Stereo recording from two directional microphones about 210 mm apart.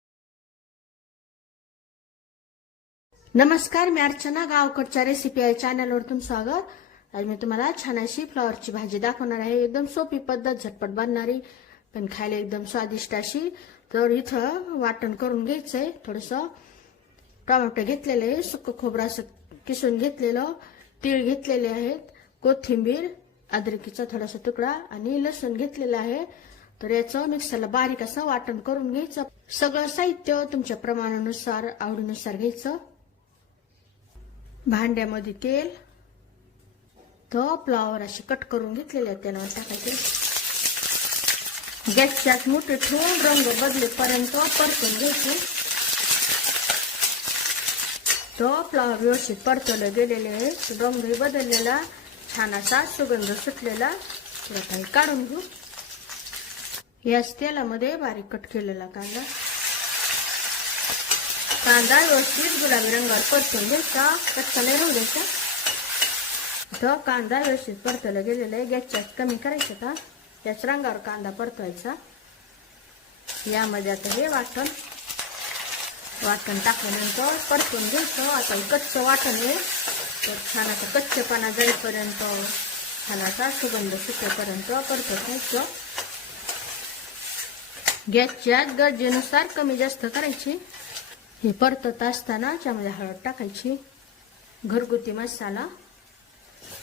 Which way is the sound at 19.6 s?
45° left (ahead or behind).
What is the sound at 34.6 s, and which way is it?
A woman's voice, 50° left (ahead or behind).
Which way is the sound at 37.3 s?
40° left (ahead or behind).